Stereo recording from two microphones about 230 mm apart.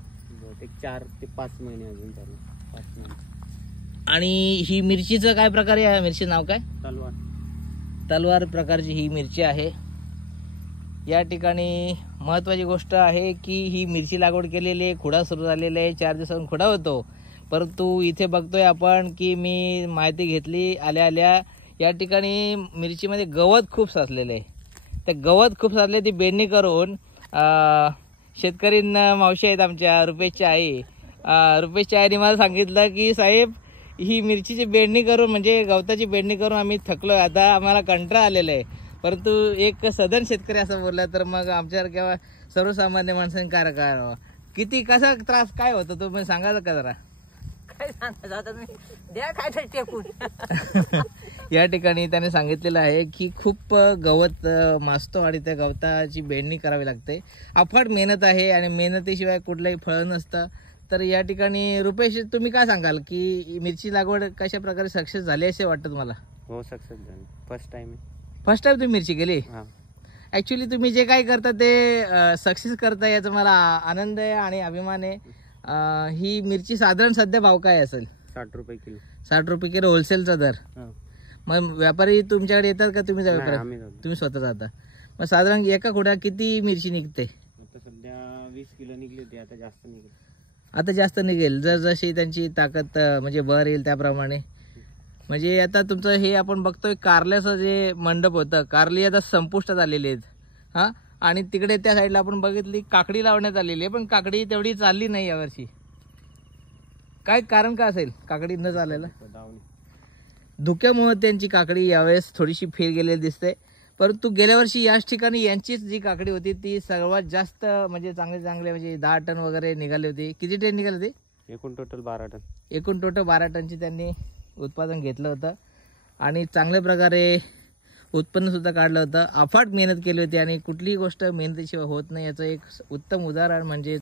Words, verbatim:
बहुतेक चार ते पाच महिने अजून चालू. पाच महिने. आणि ही मिरचीचं काय प्रकार आहे? मिरची नाव काय? तलवार. तलवार प्रकारची ही मिरची आहे. या ठिकाणी महत्त्वाची गोष्ट आहे की ही मिरची लागवड केलेली आहे. खुडा सुरू झालेला आहे. चार दिवसांनी खुडा होतो. परंतु इथे बघतोय आपण की मी माहिती घेतली आल्या आल्या या ठिकाणी मिरचीमध्ये गवत खूप साचलेलं आहे. ते गवत खूप साचले. ती बेडणी करून शेतकरींना मावशी आहेत आमच्या रुपेशच्या आई. रुपेशच्या आईने मला सांगितलं की साहेब ही मिरचीची बेडणी करून म्हणजे गवताची बेडणी करून आम्ही थकलोय. आता आम्हाला कंटाळा आलेला आहे. परंतु एक सदन शेतकरी असं बोलला तर मग आमच्यासारख्या सर्वसामान्य माणसांनी काय करावं? किती कसा त्रास काय होतो तो म्हणजे सांगायचं का जरा? काय सांगायचं आता मी द्या काय टेकून. या ठिकाणी त्याने सांगितलेलं आहे की खूप गवत मासतो आणि त्या गवताची बेडणी करावी लागते. अफाट मेहनत आहे आणि मेहनतीशिवाय कुठलंही फळ नसतं. तर या ठिकाणी रुपेश तुम्ही काय सांगाल की मिरची लागवड कशा प्रकारे सक्सेस झाली असे वाटतं तुम्हाला? हो सक्सेस झाली. फर्स्ट टाइम फर्स्ट टाइम तुम्ही मिरची केली? ऍक्च्युली तुम्ही जे काय करता ते सक्सेस करता याचा मला आनंद आहे आणि अभिमान आहे. ही मिरची साधारण सध्या भाव काय असेल? साठ रुपये किलो. साठ रुपये किलो होलसेलचा दर. मग व्यापारी तुमच्याकडे येतात का तुम्ही तुम्ही स्वतः जाता? मग साधारण एका खोड्या किती मिरची निघते? सध्या वीस किलो निघली होती. आता जास्त निघेल. आता जास्त निघेल जर जशी त्यांची ताकद म्हणजे भर येईल त्याप्रमाणे. म्हणजे आता तुमचं हे आपण बघतोय कारल्याचं जे मंडप होतं कारली आता संपुष्टात आलेली आहेत. हा आणि तिकडे त्या साईडला आपण बघितली काकडी लावण्यात आलेली आहे पण काकडी तेवढी चालली नाही यावर्षी. काय कारण काय असेल काकडी न चालायला? धुक्यामुळे त्यांची काकडी यावेळेस थोडीशी फेल गेलेली दिसते. परंतु गेल्या वर्षी याच ठिकाणी यांचीच जी काकडी होती ती सर्वात जास्त म्हणजे चांगले चांगले म्हणजे दहा टन वगैरे निघाली होती. किती टन निघाले होते? एकूण टोटल बारा टन. एकूण टोटल बारा टनची त्यांनी उत्पादन घेतलं होतं आणि चांगल्या प्रकारे उत्पन्न सुद्धा काढलं होतं. अफाट मेहनत केली होती आणि कुठलीही गोष्ट मेहनतीशिवाय होत नाही याचं एक उत्तम उदाहरण म्हणजे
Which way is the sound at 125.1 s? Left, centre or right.
Left.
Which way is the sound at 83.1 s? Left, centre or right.
Left.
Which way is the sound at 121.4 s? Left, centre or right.
Centre.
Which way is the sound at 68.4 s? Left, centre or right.
Left.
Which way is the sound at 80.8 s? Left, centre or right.
Centre.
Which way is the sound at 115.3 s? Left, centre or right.
Left.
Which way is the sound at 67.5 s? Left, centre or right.
Centre.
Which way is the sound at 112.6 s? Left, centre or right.
Left.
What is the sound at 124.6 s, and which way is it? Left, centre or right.
Speech, left.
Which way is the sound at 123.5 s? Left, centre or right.
Left.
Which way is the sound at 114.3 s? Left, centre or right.
Centre.